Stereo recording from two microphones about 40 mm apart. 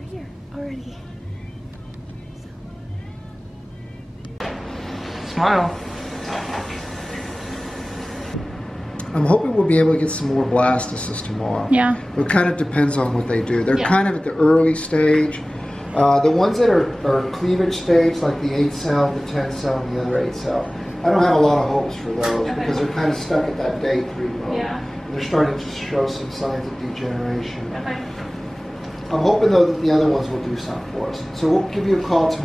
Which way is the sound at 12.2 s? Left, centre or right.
Left.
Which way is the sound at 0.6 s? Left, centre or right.
Centre.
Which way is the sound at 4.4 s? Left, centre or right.
Centre.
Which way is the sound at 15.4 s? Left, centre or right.
Centre.